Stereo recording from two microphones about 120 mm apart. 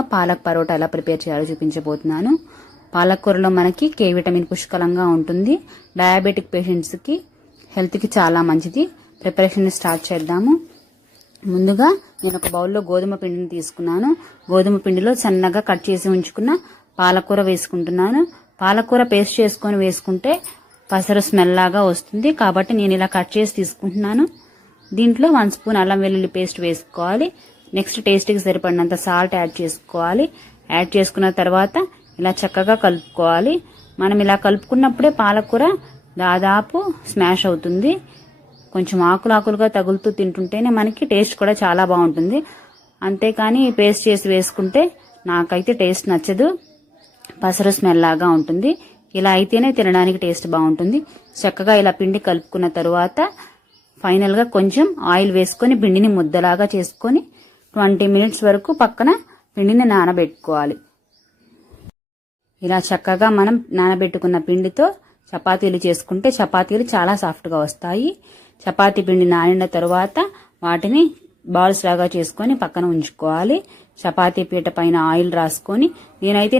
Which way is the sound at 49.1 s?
20° left (ahead or behind).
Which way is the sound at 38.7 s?
10° left (ahead or behind).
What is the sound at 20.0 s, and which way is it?
A woman's voice, 5° left (ahead or behind).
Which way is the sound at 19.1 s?
15° left (ahead or behind).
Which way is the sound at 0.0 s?
30° left (ahead or behind).